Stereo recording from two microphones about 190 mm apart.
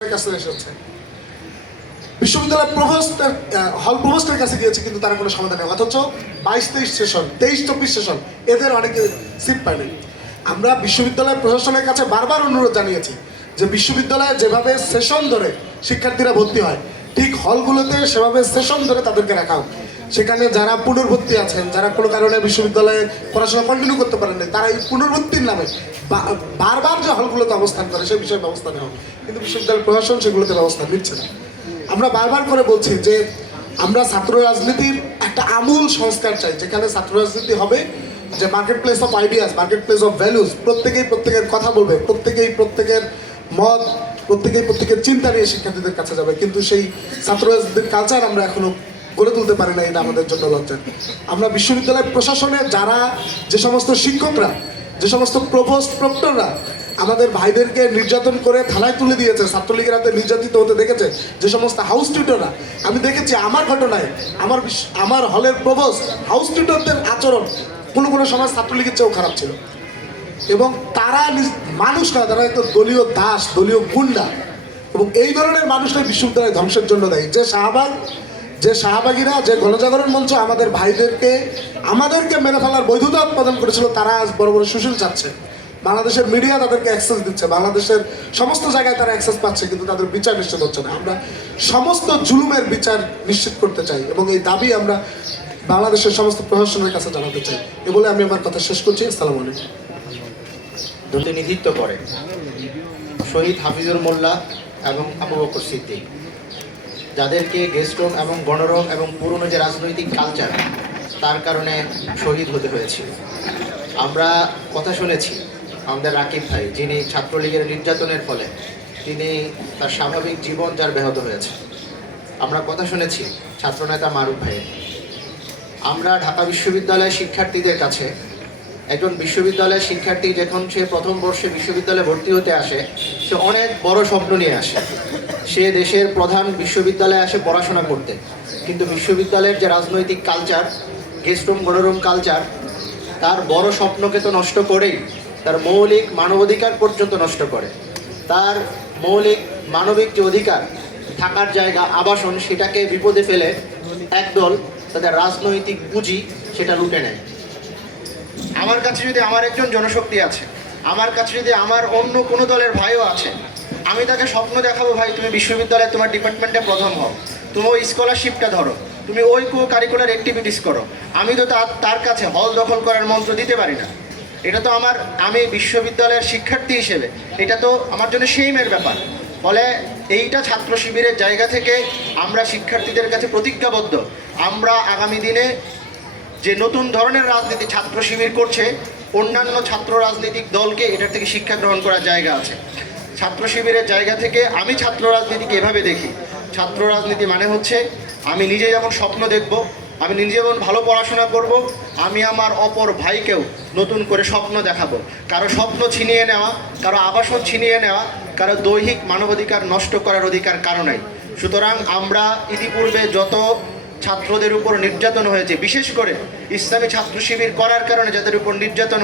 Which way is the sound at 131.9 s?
30° left (ahead or behind).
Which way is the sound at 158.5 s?
40° right (ahead or behind).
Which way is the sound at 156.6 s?
30° left (ahead or behind).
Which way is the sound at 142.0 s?
30° left (ahead or behind).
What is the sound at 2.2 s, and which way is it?
Speech, 25° left (ahead or behind).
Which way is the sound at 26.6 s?
25° left (ahead or behind).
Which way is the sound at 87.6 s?
20° left (ahead or behind).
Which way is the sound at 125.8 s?
30° left (ahead or behind).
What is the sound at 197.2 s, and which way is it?
A man's voice, 45° right (ahead or behind).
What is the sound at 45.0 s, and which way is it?
A man's voice, 25° left (ahead or behind).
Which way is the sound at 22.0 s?
25° left (ahead or behind).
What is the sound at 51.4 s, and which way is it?
A man's voice, 20° left (ahead or behind).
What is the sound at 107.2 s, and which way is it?
Speech, 35° left (ahead or behind).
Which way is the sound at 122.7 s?
30° left (ahead or behind).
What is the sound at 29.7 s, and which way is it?
A man's voice, 25° left (ahead or behind).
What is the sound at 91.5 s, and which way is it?
A man's voice, 25° left (ahead or behind).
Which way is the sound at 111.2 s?
35° left (ahead or behind).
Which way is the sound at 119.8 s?
30° left (ahead or behind).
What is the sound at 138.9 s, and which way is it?
A man's voice, 30° left (ahead or behind).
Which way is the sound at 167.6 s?
40° right (ahead or behind).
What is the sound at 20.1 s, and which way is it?
Speech, 25° left (ahead or behind).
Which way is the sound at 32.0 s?
25° left (ahead or behind).